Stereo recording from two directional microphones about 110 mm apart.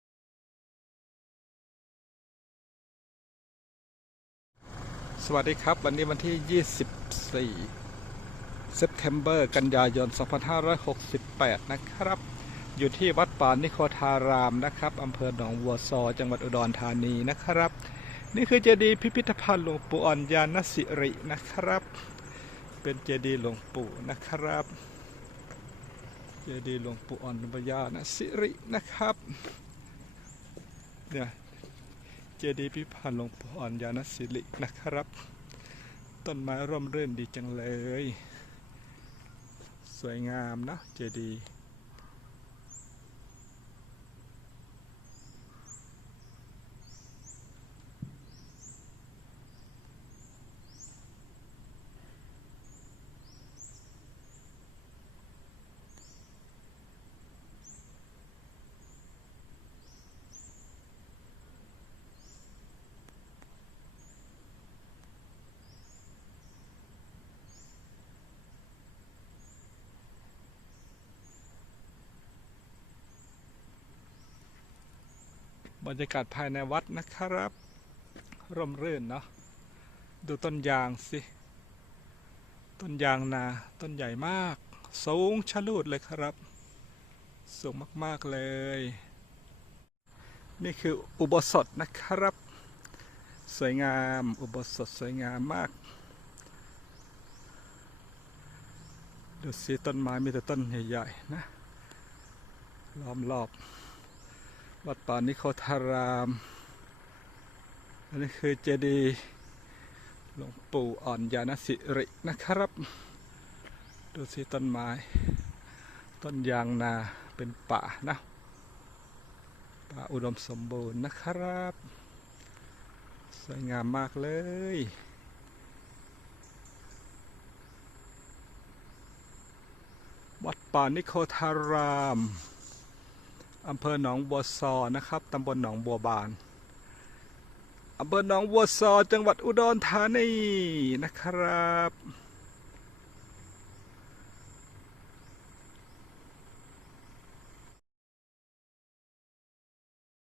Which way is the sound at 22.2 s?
20° left (ahead or behind).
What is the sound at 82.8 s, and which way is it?
Speech, 5° left (ahead or behind).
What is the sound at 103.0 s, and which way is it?
Speech, 10° left (ahead or behind).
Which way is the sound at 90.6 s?
15° left (ahead or behind).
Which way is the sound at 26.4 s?
40° left (ahead or behind).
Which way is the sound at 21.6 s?
25° left (ahead or behind).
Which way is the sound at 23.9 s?
30° left (ahead or behind).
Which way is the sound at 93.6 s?
15° left (ahead or behind).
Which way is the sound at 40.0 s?
35° left (ahead or behind).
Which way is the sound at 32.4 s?
15° left (ahead or behind).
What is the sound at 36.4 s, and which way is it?
Speech, 30° left (ahead or behind).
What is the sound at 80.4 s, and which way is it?
Speech, centre (ahead or behind).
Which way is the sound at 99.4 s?
10° left (ahead or behind).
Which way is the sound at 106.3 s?
Centre (ahead or behind).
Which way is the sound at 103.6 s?
Centre (ahead or behind).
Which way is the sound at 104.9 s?
15° left (ahead or behind).